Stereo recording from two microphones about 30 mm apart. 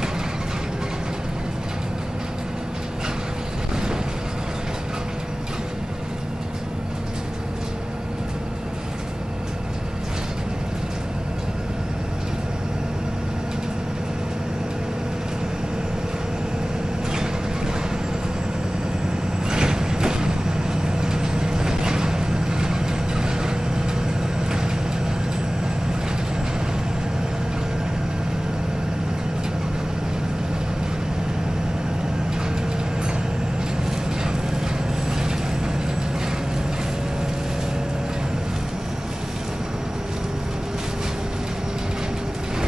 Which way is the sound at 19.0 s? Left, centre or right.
Right.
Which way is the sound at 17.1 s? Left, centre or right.
Right.